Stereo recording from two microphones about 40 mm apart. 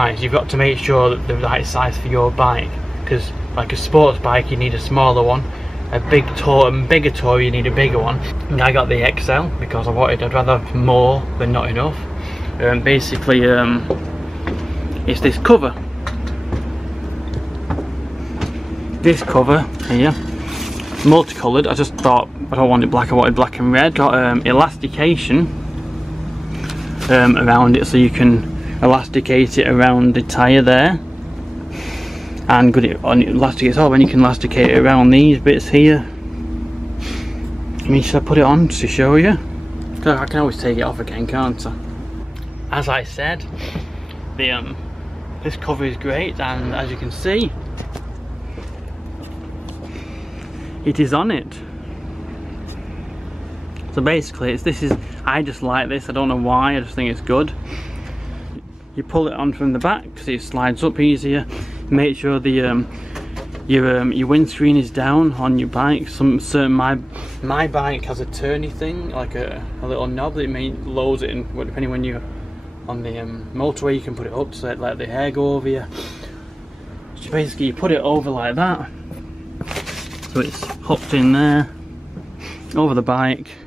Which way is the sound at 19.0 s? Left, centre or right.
Centre.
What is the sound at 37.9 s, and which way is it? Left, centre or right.
Speech, centre.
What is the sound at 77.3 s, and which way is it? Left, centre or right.
Speech, centre.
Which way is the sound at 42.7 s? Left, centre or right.
Centre.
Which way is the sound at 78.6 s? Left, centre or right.
Centre.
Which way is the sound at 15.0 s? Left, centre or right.
Centre.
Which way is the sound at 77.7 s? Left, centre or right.
Right.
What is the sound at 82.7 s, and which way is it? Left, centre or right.
Speech, right.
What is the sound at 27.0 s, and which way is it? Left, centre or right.
Speech, centre.